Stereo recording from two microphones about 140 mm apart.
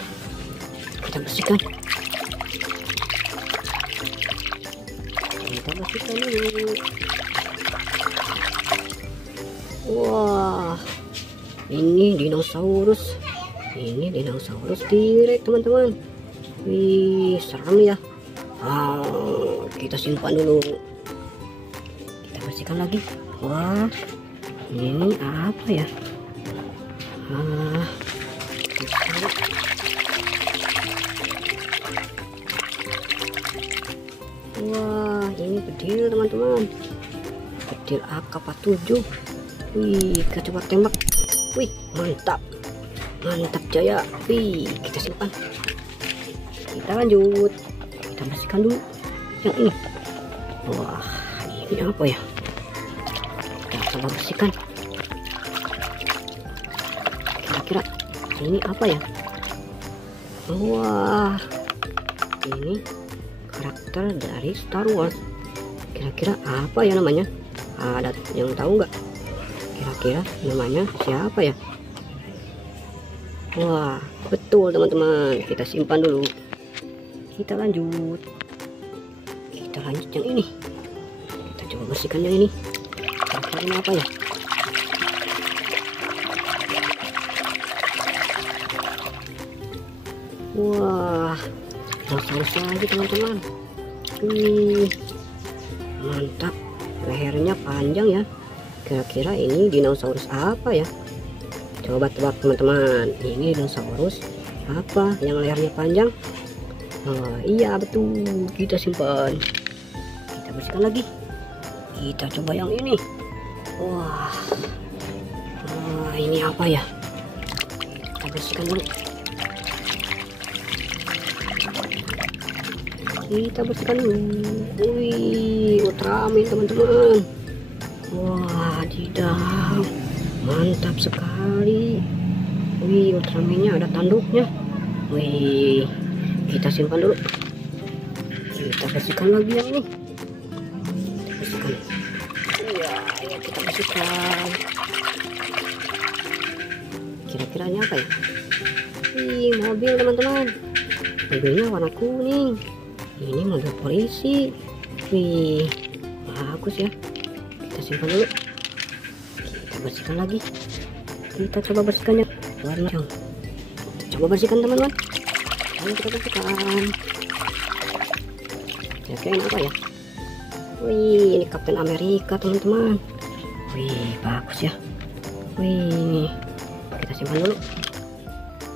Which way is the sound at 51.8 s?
10° right (ahead or behind).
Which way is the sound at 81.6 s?
5° right (ahead or behind).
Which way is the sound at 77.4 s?
15° right (ahead or behind).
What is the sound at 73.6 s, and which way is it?
Speech, 10° right (ahead or behind).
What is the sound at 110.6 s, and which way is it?
Speech, 15° right (ahead or behind).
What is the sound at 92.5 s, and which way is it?
Speech, 25° right (ahead or behind).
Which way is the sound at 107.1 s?
Centre (ahead or behind).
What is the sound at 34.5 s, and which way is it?
Speech, 5° right (ahead or behind).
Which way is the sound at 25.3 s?
10° right (ahead or behind).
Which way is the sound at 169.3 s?
20° right (ahead or behind).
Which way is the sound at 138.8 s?
25° right (ahead or behind).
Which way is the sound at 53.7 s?
15° right (ahead or behind).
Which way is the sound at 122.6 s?
20° right (ahead or behind).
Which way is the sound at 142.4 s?
5° right (ahead or behind).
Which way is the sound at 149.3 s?
5° right (ahead or behind).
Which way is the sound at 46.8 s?
15° right (ahead or behind).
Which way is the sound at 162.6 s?
5° right (ahead or behind).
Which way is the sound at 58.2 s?
25° right (ahead or behind).